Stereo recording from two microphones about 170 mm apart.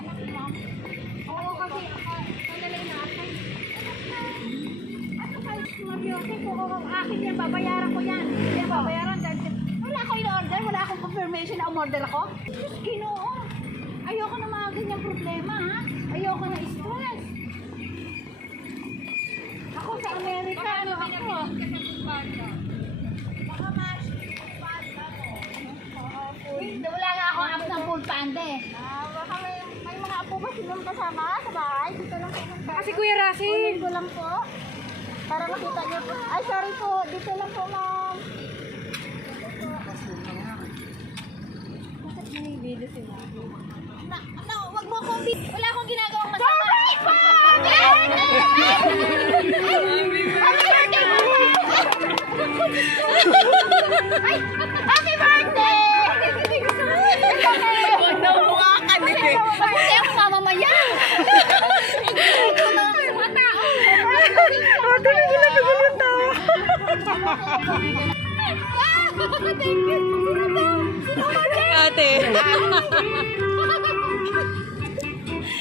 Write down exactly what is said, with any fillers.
Oo, kasi madalay na akin. Ano kayo, Mariote, kung akin yan, babayaran ko yan. Hindi babayaran dahil wala ako in-order, wala akong confirmation na umorder ako. Diyos, Ginoo. Ayoko na mga ganyang problema, ha? Ayoko na stress. Ako sa Amerika, ano ako? Baka mas food panda mo. Wala nga akong app ng food panda eh. Ah, baka may, may mga apo ba silang kasama sa bahay? Dito lang po. Kasi Kuya Rasil. Dito lang po. Para makita niyo po. Ay, sorry po. Dito lang po, ma'am. Bakit may video sila? Na, na, wag mo akong video. Wala akong ginagawang masama. Sorry po! Ay, happy birthday! Huwag na umakan eh. Kasi ako mamamaya. Ito na ako sa mga tao. Ate, hindi na naman yung tao. Thank you. Sino daw? Sino ba? Ate.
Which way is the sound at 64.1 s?
25° right (ahead or behind).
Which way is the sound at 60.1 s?
40° right (ahead or behind).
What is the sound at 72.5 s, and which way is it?
Speech, 30° right (ahead or behind).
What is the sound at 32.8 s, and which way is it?
Speech, 75° right (ahead or behind).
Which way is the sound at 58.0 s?
90° right.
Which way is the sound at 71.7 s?
25° right (ahead or behind).